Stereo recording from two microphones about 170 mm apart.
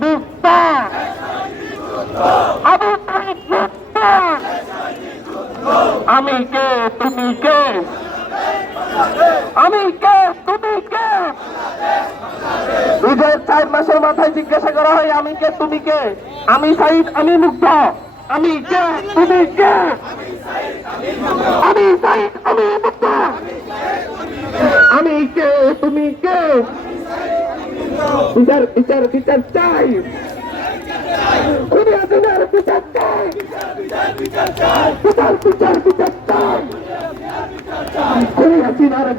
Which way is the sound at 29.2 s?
75° left (ahead or behind).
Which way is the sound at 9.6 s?
10° left (ahead or behind).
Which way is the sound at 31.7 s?
90° left.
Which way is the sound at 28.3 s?
45° left (ahead or behind).